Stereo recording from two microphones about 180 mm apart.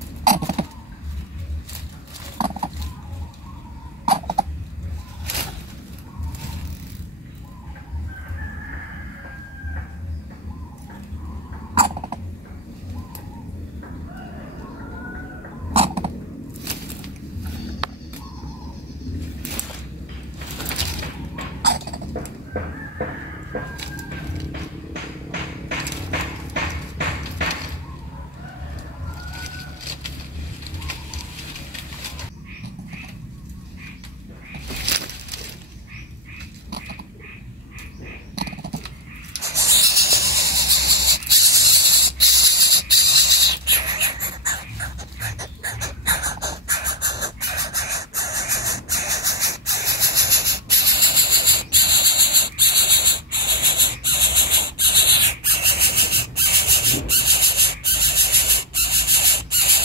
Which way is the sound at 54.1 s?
25° right (ahead or behind).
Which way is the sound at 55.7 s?
60° right (ahead or behind).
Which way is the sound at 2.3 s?
35° right (ahead or behind).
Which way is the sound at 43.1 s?
20° right (ahead or behind).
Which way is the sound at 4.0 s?
35° right (ahead or behind).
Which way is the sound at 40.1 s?
15° right (ahead or behind).